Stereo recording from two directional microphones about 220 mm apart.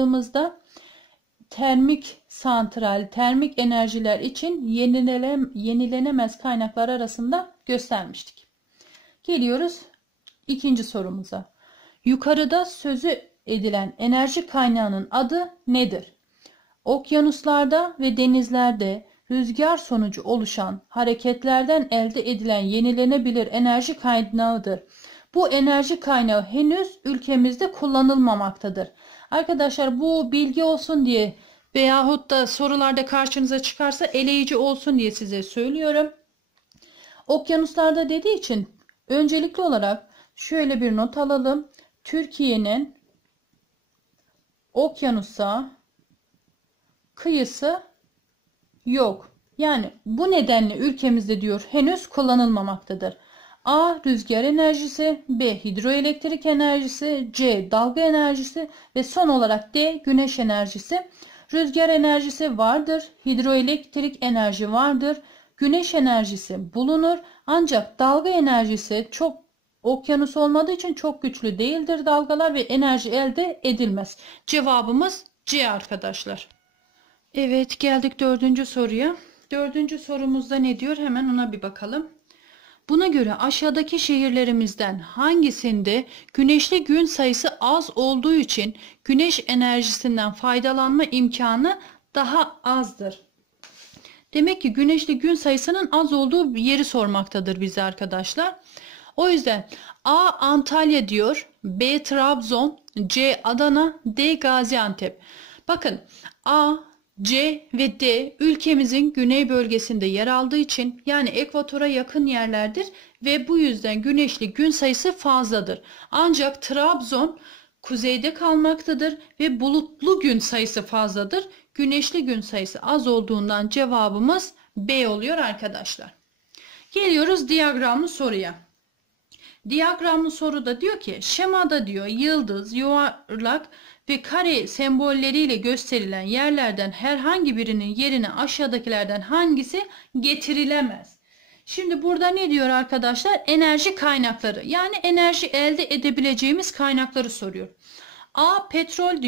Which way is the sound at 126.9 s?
45° right (ahead or behind).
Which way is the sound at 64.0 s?
20° right (ahead or behind).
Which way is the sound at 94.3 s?
40° right (ahead or behind).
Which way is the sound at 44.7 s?
15° right (ahead or behind).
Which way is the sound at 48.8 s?
15° right (ahead or behind).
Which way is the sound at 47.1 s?
15° right (ahead or behind).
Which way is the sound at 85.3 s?
35° right (ahead or behind).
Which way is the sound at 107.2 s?
30° right (ahead or behind).